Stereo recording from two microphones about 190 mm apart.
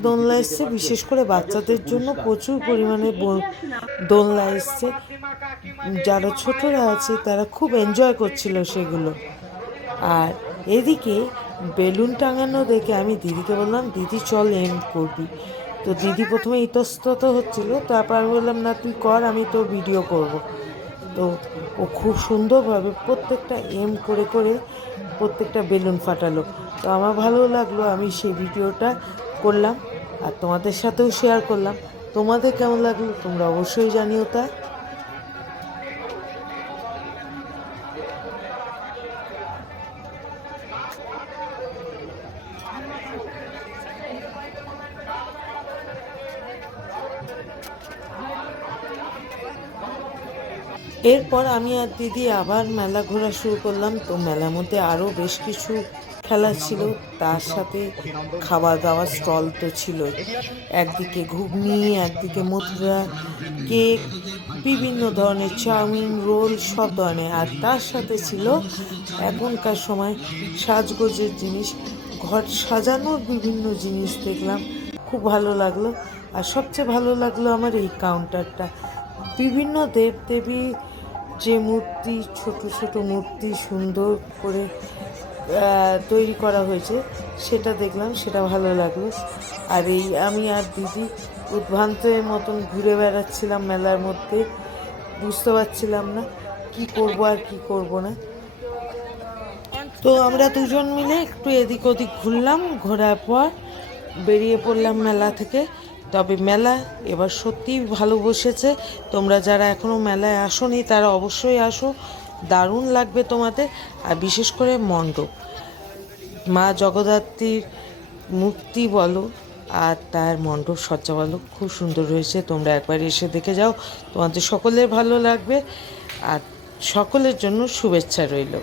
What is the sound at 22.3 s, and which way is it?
Speech, 20° left (ahead or behind).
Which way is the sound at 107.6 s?
30° left (ahead or behind).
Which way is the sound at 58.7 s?
35° left (ahead or behind).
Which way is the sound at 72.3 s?
20° left (ahead or behind).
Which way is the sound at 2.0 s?
15° left (ahead or behind).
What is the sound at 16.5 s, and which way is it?
Speech, 20° left (ahead or behind).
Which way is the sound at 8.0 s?
25° left (ahead or behind).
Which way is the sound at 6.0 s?
25° left (ahead or behind).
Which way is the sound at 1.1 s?
30° left (ahead or behind).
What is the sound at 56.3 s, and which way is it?
A woman's voice, 30° left (ahead or behind).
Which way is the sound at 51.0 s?
30° left (ahead or behind).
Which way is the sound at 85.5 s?
20° left (ahead or behind).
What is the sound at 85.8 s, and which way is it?
A woman's voice, 20° left (ahead or behind).